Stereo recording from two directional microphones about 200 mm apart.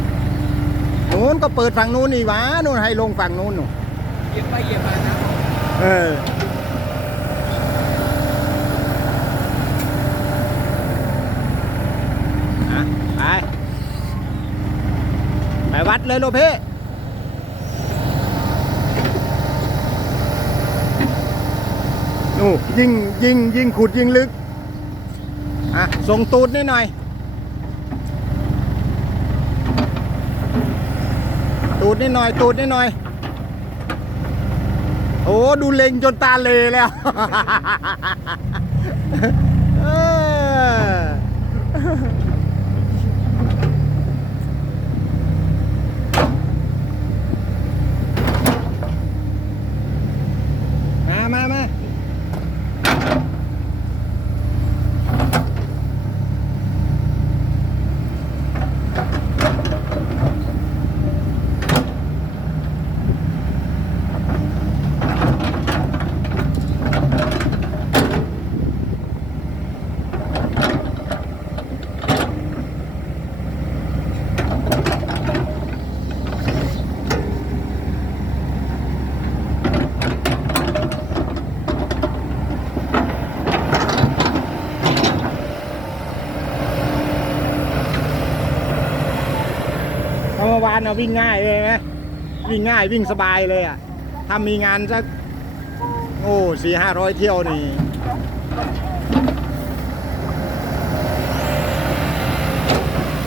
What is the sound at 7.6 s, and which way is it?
Vehicle, 15° left (ahead or behind).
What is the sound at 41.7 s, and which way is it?
Speech, 15° left (ahead or behind).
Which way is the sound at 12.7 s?
25° left (ahead or behind).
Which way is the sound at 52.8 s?
Centre (ahead or behind).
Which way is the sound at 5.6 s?
5° left (ahead or behind).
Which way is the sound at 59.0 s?
15° left (ahead or behind).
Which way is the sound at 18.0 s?
25° right (ahead or behind).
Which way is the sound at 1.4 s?
25° left (ahead or behind).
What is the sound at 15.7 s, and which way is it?
Speech, 25° left (ahead or behind).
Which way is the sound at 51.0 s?
35° left (ahead or behind).